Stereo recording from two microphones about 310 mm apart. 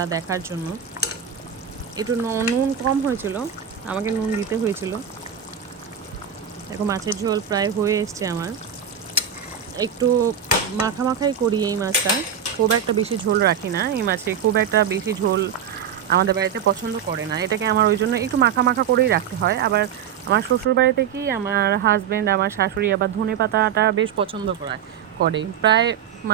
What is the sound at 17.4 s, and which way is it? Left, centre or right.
Speech, right.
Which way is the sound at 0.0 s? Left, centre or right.
Centre.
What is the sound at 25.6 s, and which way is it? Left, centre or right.
Speech, right.